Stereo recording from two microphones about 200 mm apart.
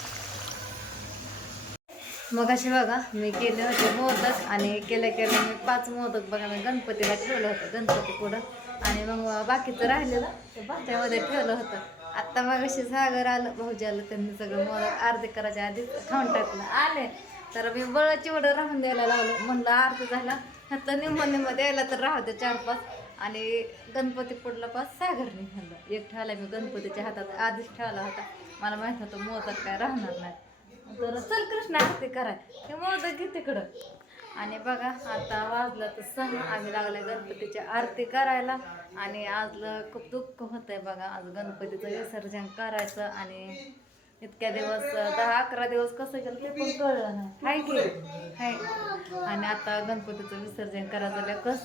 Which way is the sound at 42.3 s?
5° right (ahead or behind).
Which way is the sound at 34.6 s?
5° right (ahead or behind).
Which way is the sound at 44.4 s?
5° right (ahead or behind).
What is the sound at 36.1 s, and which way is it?
A woman's voice, 5° right (ahead or behind).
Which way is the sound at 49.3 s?
Centre (ahead or behind).